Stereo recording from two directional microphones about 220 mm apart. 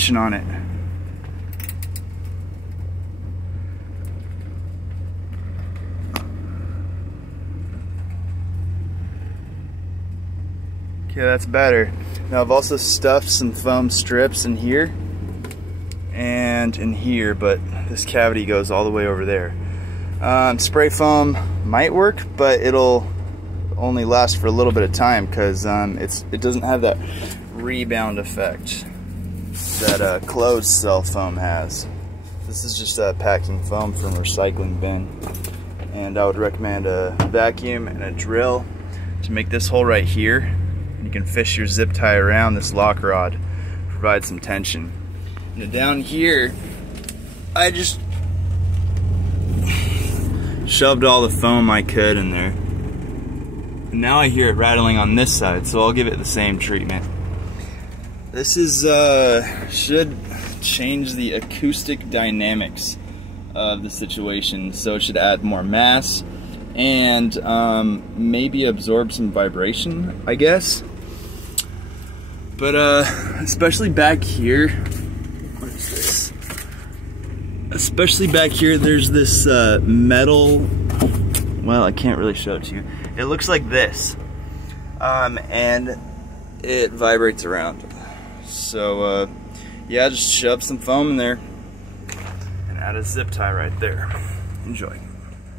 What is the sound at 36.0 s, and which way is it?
Speech, 20° left (ahead or behind).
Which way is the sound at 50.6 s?
15° left (ahead or behind).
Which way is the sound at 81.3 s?
25° right (ahead or behind).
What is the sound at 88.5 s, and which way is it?
Music, 20° left (ahead or behind).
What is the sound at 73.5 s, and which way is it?
Speech, 10° right (ahead or behind).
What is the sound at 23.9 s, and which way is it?
Speech, 15° left (ahead or behind).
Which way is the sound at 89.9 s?
20° left (ahead or behind).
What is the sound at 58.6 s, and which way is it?
Speech, 35° left (ahead or behind).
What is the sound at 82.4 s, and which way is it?
Speech, 20° left (ahead or behind).